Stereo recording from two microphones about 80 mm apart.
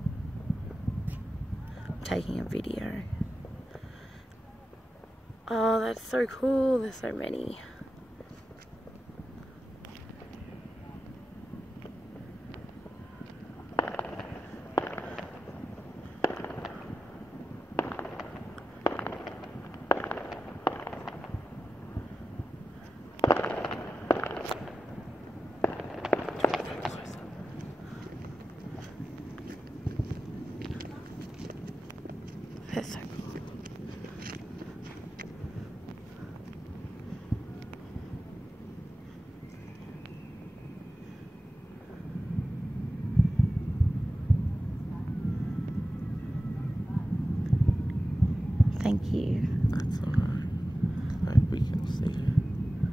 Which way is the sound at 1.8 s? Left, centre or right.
Centre.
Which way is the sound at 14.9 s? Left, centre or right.
Left.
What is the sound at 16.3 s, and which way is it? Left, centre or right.
Fireworks, left.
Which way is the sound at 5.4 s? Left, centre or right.
Centre.